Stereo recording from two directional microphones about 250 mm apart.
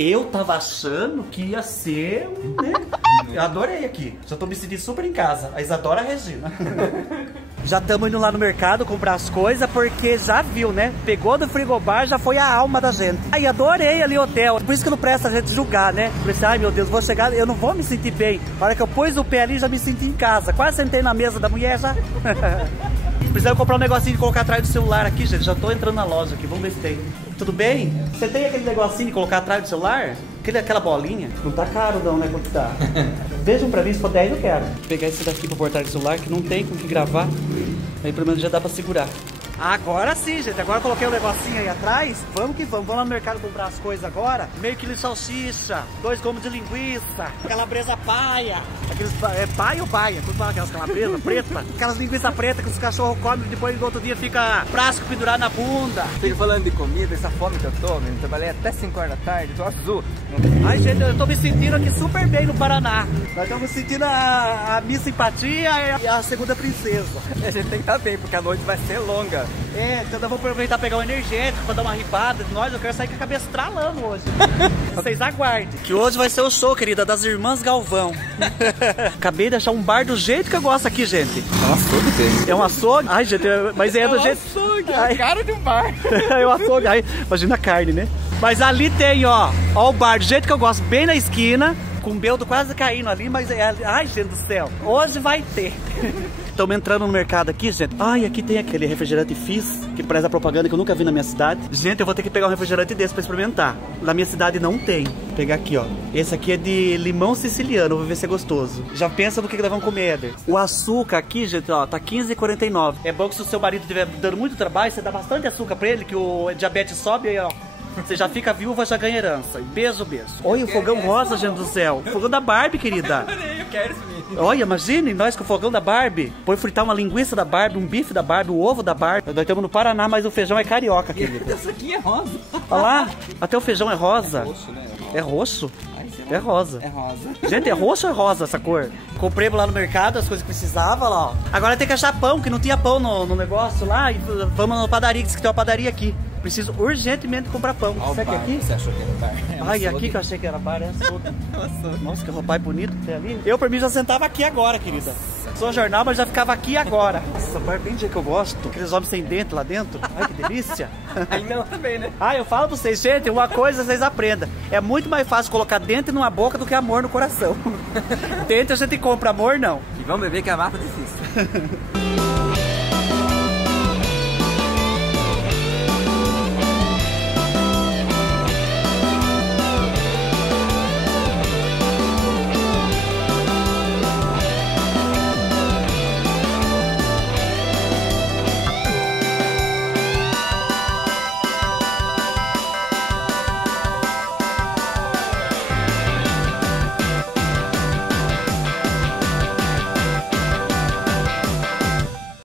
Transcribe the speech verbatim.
Eu tava achando que ia ser, né? Eu adorei aqui. Já tô me sentindo super em casa. A Isadora Regina. Já estamos indo lá no mercado comprar as coisas, porque já viu, né? Pegou do frigobar, já foi a alma da gente. Aí adorei ali o hotel. Por isso que não presta a gente julgar, né? Pensei, ai meu Deus, vou chegar, eu não vou me sentir bem. Na hora que eu pus o pé ali, já me senti em casa. Quase sentei na mesa da mulher já. Precisava comprar um negocinho de colocar atrás do celular aqui, gente. Já tô entrando na loja aqui, vamos ver se tem. Tudo bem? Você tem aquele negocinho de colocar atrás do celular? Aquele, aquela bolinha? Não tá caro não, né? Quanto tá? Vejam pra mim, se for dez eu quero. Vou pegar esse daqui pra portar do celular, que não tem com que gravar. Aí pelo menos já dá pra segurar. Agora sim, gente. Agora eu coloquei o um negocinho aí atrás. Vamos que vamos. Vamos lá no mercado comprar as coisas agora. Meio quilo de salsicha, dois gomos de linguiça, calabresa paia. Aqueles, é paia ou baia? Como fala aquelas calabresas preta? Aquelas linguiças pretas que os cachorros comem e depois no outro dia fica frasco pendurado na bunda. Fico falando de comida, essa fome que eu tô, eu trabalhei até cinco horas da tarde, tô azul. Ai, gente, eu tô me sentindo aqui super bem no Paraná. Nós estamos sentindo a, a Miss Simpatia e a segunda princesa. A gente tem que estar bem, porque a noite vai ser longa. É, então eu vou aproveitar pegar um energético pra dar uma ripada de nós. Eu quero sair com a cabeça estralando hoje. Vocês aguardem. Que hoje vai ser o show, querida, das Irmãs Galvão. Acabei de achar um bar do jeito que eu gosto aqui, gente. É um açougue, tem. É um açougue? Ai, gente, mas é, é do um jeito... açougue, é cara de um bar. É um açougue, ai, imagina a carne, né? Mas ali tem, ó, ó o bar do jeito que eu gosto, bem na esquina. Com o beldo quase caindo ali, mas é... Ai, gente do céu, hoje vai ter. Estamos entrando no mercado aqui, gente. Ai, aqui tem aquele refrigerante Fizz, que parece a propaganda que eu nunca vi na minha cidade. Gente, eu vou ter que pegar um refrigerante desse pra experimentar. Na minha cidade não tem. Vou pegar aqui, ó. Esse aqui é de limão siciliano, vou ver se é gostoso. Já pensa no que, que nós vamos comer, Eder. O açúcar aqui, gente, ó, tá quinze reais e quarenta e nove centavos. É bom que se o seu marido estiver dando muito trabalho, você dá bastante açúcar pra ele, que o diabetes sobe aí, ó. Você já fica viúva, já ganha herança. Beijo, beijo. Olha o fogão rosa, gente do céu. Fogão da Barbie, querida. Eu quero isso mesmo. Olha, imagine nós com o fogão da Barbie. Põe fritar uma linguiça da Barbie, um bife da Barbie, o ovo da Barbie. Nós estamos no Paraná, mas o feijão é carioca, querida. Isso aqui é rosa. Olha lá, até o feijão é rosa. É roxo, né? É roxo? É rosa. É rosa. Gente, é roxo ou é rosa essa cor? Comprei lá no mercado as coisas que precisava lá, ó. Agora tem que achar pão, que não tinha pão no, no negócio lá. E vamos na padaria, que diz que tem uma padaria aqui. Preciso urgentemente comprar pão. Oh, você quer aqui? Você achou que era bar? É Ai, aqui que eu achei que era bar, é açougue. Nossa, que rapaz bonito que tem ali. Eu, por mim, já sentava aqui agora, querida. Nossa. Sou jornal, mas já ficava aqui agora. Nossa, bar bem do jeito que eu gosto. Aqueles homens sem dente lá dentro. Ai, que delícia. Ainda não também, né? Ah, eu falo pra vocês, gente, uma coisa vocês aprendam. É muito mais fácil colocar dente numa boca do que amor no coração. Dente a gente compra, amor não. E vamos beber que a mapa é difícil.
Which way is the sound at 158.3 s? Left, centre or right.
Centre.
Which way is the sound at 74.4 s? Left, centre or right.
Centre.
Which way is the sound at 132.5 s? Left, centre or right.
Centre.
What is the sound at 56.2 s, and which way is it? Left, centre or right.
Speech, centre.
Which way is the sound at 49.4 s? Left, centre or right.
Centre.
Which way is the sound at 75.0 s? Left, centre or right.
Centre.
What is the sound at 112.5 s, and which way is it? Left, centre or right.
Speech, centre.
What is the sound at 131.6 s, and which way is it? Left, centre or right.
Speech, left.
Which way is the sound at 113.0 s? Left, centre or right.
Centre.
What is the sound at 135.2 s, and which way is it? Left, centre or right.
Speech, centre.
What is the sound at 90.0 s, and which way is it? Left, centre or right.
Speech, centre.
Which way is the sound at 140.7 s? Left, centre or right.
Centre.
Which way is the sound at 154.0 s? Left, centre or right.
Right.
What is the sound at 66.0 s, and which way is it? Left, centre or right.
Speech, centre.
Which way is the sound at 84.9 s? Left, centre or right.
Centre.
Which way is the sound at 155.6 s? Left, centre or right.
Centre.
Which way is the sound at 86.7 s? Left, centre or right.
Centre.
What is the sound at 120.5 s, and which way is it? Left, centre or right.
Speech, centre.